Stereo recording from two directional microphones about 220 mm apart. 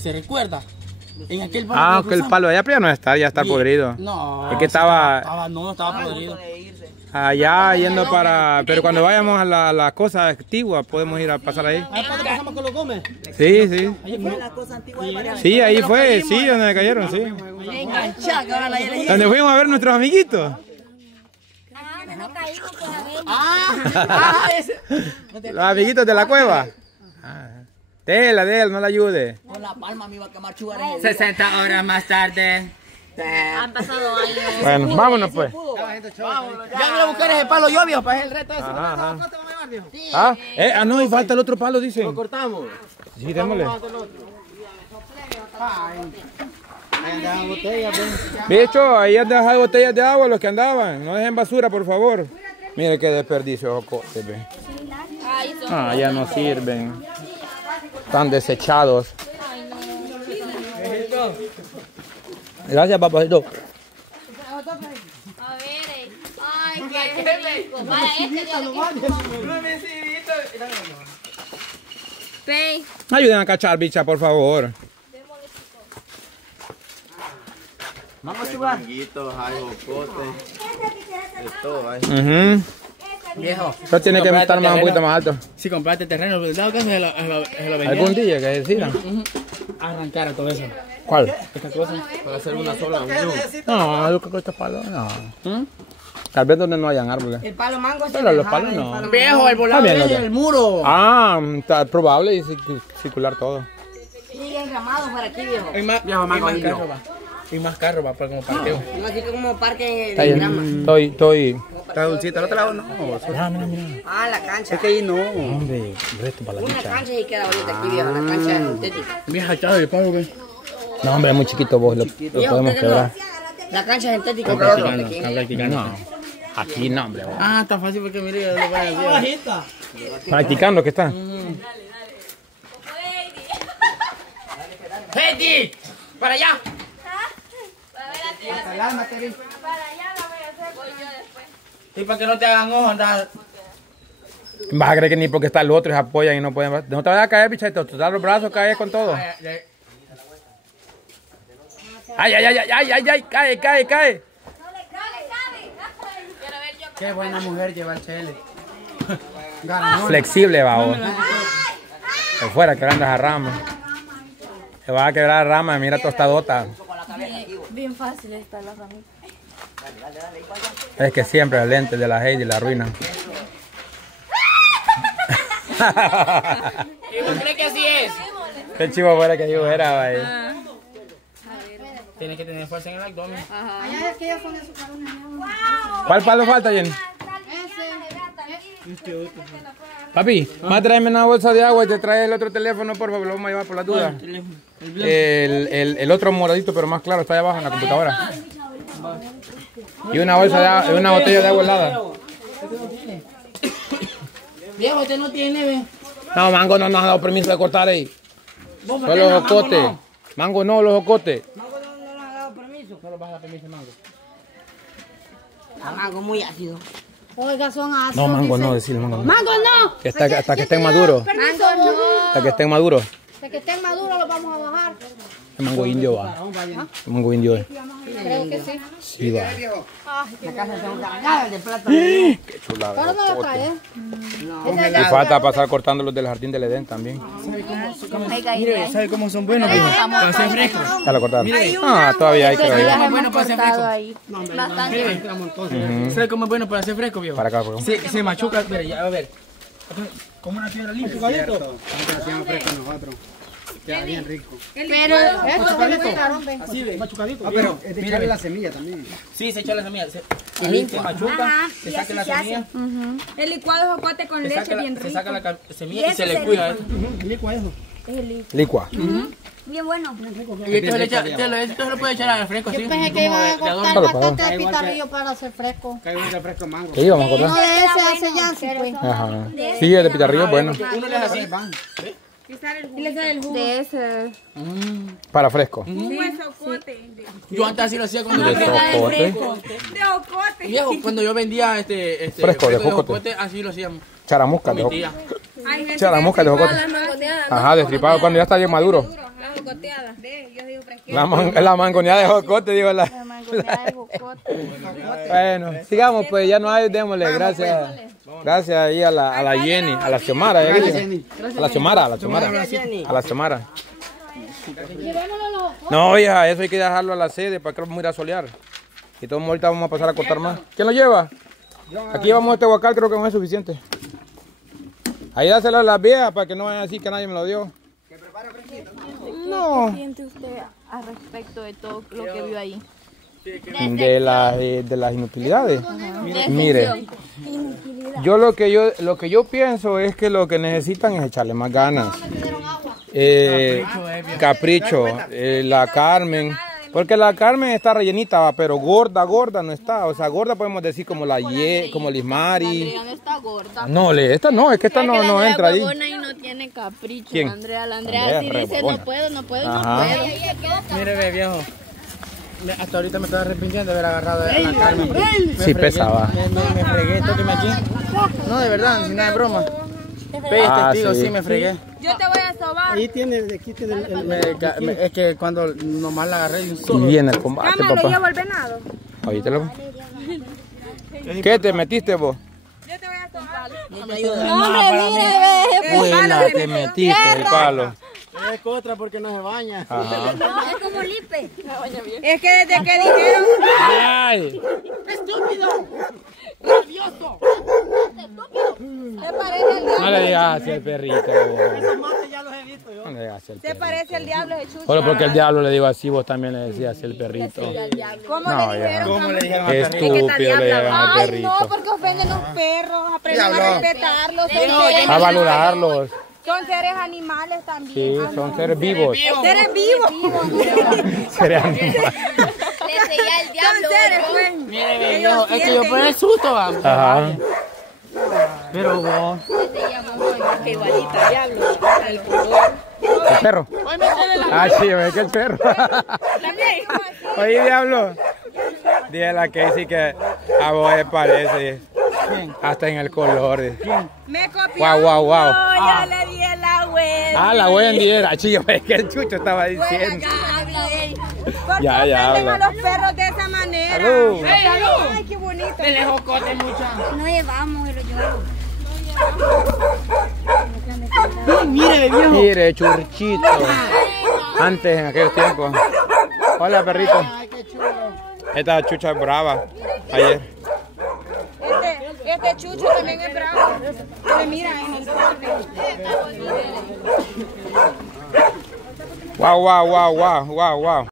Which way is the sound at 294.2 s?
15° left (ahead or behind).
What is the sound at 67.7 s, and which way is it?
A woman's voice, 35° left (ahead or behind).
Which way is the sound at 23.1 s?
25° right (ahead or behind).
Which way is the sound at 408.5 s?
10° left (ahead or behind).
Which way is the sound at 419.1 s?
35° left (ahead or behind).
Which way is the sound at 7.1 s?
10° right (ahead or behind).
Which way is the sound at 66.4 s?
40° left (ahead or behind).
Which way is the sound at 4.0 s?
20° right (ahead or behind).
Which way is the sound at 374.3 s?
20° left (ahead or behind).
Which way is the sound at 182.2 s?
40° left (ahead or behind).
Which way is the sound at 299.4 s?
40° left (ahead or behind).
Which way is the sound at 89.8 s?
25° left (ahead or behind).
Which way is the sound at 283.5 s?
50° right (ahead or behind).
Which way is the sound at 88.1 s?
Centre (ahead or behind).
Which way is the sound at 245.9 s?
10° left (ahead or behind).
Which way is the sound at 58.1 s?
15° left (ahead or behind).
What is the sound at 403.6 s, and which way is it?
Speech, 35° right (ahead or behind).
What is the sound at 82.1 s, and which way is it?
Speech, 25° right (ahead or behind).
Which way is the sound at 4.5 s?
5° right (ahead or behind).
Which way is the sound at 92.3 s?
25° right (ahead or behind).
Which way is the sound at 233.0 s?
40° left (ahead or behind).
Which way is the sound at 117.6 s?
10° right (ahead or behind).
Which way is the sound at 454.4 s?
45° left (ahead or behind).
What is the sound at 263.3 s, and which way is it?
Speech, 55° right (ahead or behind).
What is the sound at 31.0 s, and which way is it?
Speech, 45° right (ahead or behind).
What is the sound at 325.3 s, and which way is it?
Speech, 20° left (ahead or behind).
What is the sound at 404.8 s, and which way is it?
A man's voice, 30° left (ahead or behind).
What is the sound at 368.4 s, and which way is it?
Speech, 20° left (ahead or behind).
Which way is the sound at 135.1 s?
35° left (ahead or behind).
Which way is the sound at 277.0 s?
30° left (ahead or behind).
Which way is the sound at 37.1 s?
15° right (ahead or behind).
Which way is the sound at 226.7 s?
35° left (ahead or behind).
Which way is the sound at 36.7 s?
30° right (ahead or behind).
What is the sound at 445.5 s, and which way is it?
Music, 40° left (ahead or behind).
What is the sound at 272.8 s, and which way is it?
Speech, 35° left (ahead or behind).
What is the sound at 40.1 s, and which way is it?
A man's voice, 20° right (ahead or behind).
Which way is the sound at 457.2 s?
35° right (ahead or behind).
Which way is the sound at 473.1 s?
50° right (ahead or behind).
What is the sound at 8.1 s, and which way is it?
Speech, 35° right (ahead or behind).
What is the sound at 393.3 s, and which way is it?
Speech, 35° left (ahead or behind).